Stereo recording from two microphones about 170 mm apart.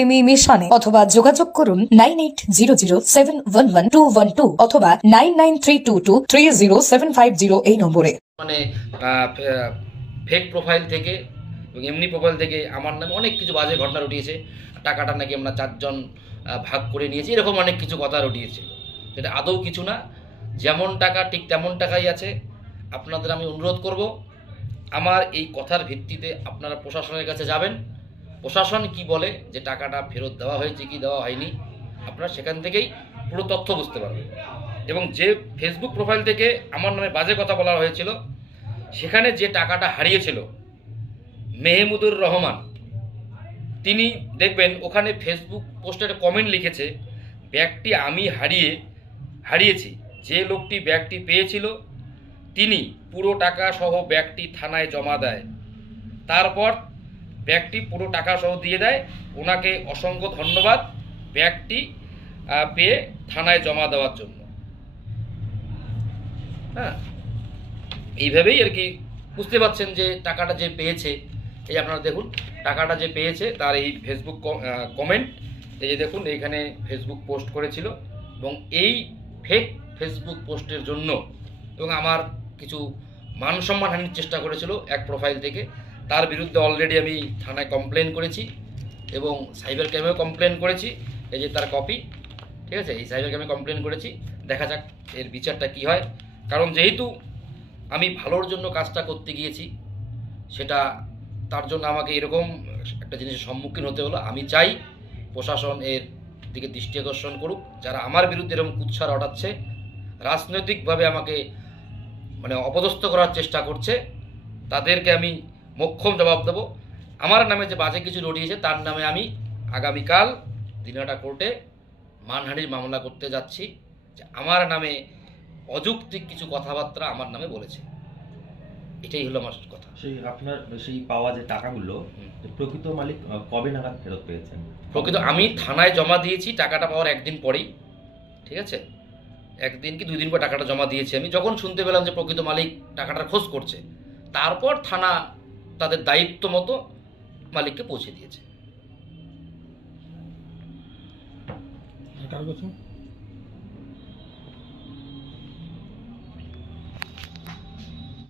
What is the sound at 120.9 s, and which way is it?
A man's voice, centre (ahead or behind).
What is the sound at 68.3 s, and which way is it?
A man's voice, 5° left (ahead or behind).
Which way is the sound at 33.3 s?
10° left (ahead or behind).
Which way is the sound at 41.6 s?
10° left (ahead or behind).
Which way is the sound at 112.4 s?
5° left (ahead or behind).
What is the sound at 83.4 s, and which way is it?
A man's voice, 5° left (ahead or behind).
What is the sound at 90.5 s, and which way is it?
A man's voice, 10° left (ahead or behind).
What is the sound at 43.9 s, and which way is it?
Speech, 10° left (ahead or behind).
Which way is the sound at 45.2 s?
10° left (ahead or behind).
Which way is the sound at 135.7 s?
10° left (ahead or behind).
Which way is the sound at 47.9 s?
10° left (ahead or behind).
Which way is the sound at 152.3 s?
45° right (ahead or behind).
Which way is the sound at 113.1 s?
Centre (ahead or behind).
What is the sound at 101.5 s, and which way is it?
Speech, 5° left (ahead or behind).